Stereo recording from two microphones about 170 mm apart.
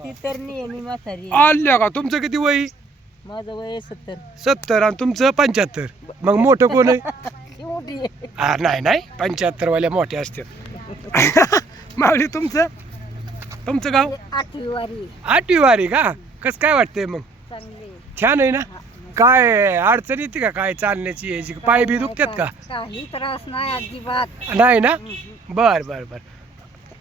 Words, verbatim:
ती तर नाही मी म्हातारी आल्या का. तुमचं किती वय? माझं वय सत्तर. सत्तर आणि तुमचं पंच्याहत्तर. मग मोठं कोण आहे? मोठी आहे. नाही नाही पंच्याहत्तर वाल्या मोठ्या असतात. माऊली तुमचं तुमचं गाव? आठवी वारी. आठवी वारी का? कसं काय वाटतंय मग? चांगले छान आहे ना. काय अडचण येते का काय चालण्याची यायची? पाय बी दुखतात का? काही त्रास नाही अजिबात नाही ना. बर बर बर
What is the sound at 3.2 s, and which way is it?
Speech, 25° left (ahead or behind).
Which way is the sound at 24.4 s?
10° right (ahead or behind).